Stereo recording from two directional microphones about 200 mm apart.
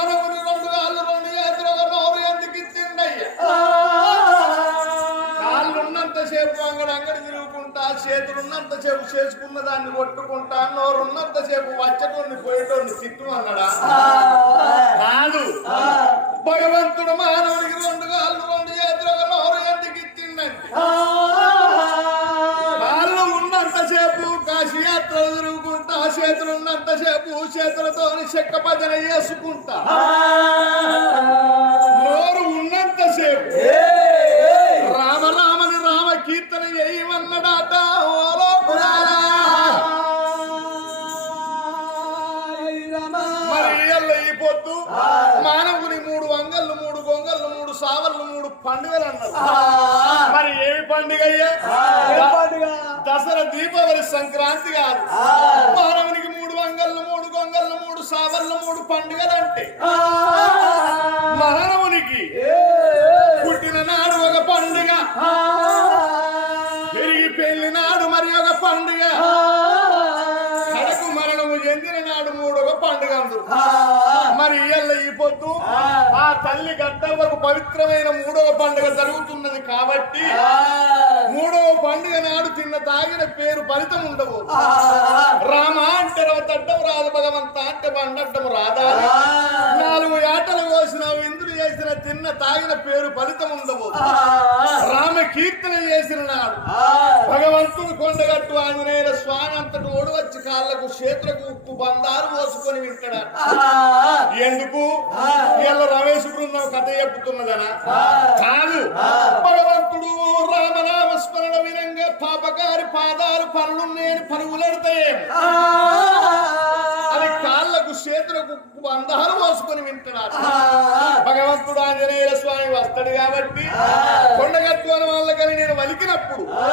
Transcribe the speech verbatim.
రెండు కాళ్ళు రెండు చేతులు నోరు ఎందుకు ఇచ్చిండయ్యా కాళ్ళు ఉన్నంత సేపు అంగడి అంగడి తిరుగుకుంటా చేతులు ఉన్నంత సేపు చేసుకున్న దాన్ని కొట్టుకుంటా నోరు ఉన్నంత సేపు వచ్చటోని పోయేటోని తిట్టు అన్నాడా కాదు భగవంతుడు మానవుడికి రెండు కాళ్ళు రెండు చేతులు నోరు ఎందుకు ఇచ్చిందండి కాళ్ళు ఉన్నంత సేపు కాశీయాత్రలు తిరుగుకుంటా చేతులు ఉన్నంత సేపు చేతులతో చెక్క భజన చేసుకుంటా నోరు ఉన్నంత సేపు రామ రామని రామ కీర్తన చేయమన్నాడాట మరి ఈ పొద్దు మానవుని మూడు వంగళ్ళు మూడు గొంగళ్ళు మూడు సావర్లు మూడు పండుగలు అన్నారు మరి ఏమి పండుగ దసరా దీపావళి సంక్రాంతి కాదు మానవునికి మూడు వంగళ్ళు మూడు గొంగళ్ళు మూడు సావర్లు మూడు పండుగలు అంటే మానవునికి పుట్టిన నాడు ఒక పండుగ పెరిగి పెళ్లి నాడు మరి ఒక పండుగ కడకు మరణము చెందిన నాడు మూడొక పండుగ అందరు మరి ఇయ్యల్ల ఈ పొద్దు ఆ తల్లి గడ్డలకు పవిత్రమైన మూడవ పండుగ జరుగుతున్నది కాబట్టి మూడవ పండుగ నాడు తిన్న తాగిన పేరు ఫలితం ఉండవు రామ అంటే రవతడ్డము రాదు భగవంత అంటే బండడ్డము రాదా నాలుగు ఏటలు కోసినావు ఇంద్రులు చేసిన తిన్న తాగిన పేరు ఫలితం ఉండవు రామ కీర్తన చేసిన నాడు భగవంతుడు కొండగట్టు ఆంజనేయుల స్వామి అంతటి ఓడి వచ్చి కాళ్ళకు చేతులకు ఉక్కు బందారు పోసుకొని వింటాడు ఎందుకు ఇలా రమేష్ బృందం కథ చెప్పుతున్నదనా కాదు భగవంతుడు రామనామ స్మరణ వినంగా పాపకారి పాదాలు పనులు నేను పరుగులెడతాయి అది కాళ్ళకు చేతులకు బందారు పోసుకొని వింటున్నాడు భగవంతుడు ఆంజనేయుల స్వామి వస్తాడు కాబట్టి కొండగట్టు అని వాళ్ళకని నేను వలికినప్పుడు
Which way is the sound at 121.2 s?
25° left (ahead or behind).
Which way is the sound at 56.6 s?
30° left (ahead or behind).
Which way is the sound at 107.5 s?
30° left (ahead or behind).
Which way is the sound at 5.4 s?
20° left (ahead or behind).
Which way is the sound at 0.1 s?
25° left (ahead or behind).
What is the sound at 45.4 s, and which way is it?
Speech, 25° left (ahead or behind).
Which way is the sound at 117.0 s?
25° left (ahead or behind).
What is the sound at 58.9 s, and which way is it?
Speech, 30° left (ahead or behind).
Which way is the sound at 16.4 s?
25° left (ahead or behind).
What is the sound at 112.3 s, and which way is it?
Music, 30° left (ahead or behind).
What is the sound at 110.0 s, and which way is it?
Singing, 30° left (ahead or behind).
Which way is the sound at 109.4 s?
30° left (ahead or behind).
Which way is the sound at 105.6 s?
30° left (ahead or behind).